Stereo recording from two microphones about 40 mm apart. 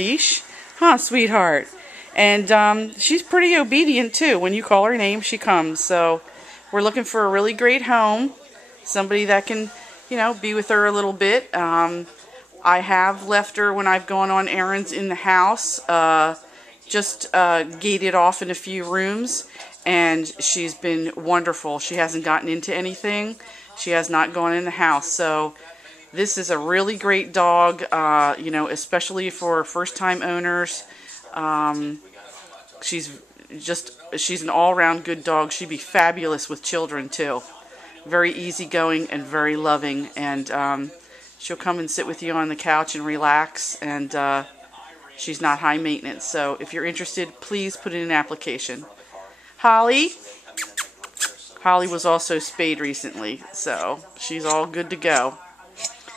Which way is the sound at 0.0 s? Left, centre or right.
Right.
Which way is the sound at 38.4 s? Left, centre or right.
Centre.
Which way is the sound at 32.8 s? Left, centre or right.
Centre.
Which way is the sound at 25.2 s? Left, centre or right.
Centre.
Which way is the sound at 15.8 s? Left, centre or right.
Centre.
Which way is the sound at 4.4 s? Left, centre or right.
Centre.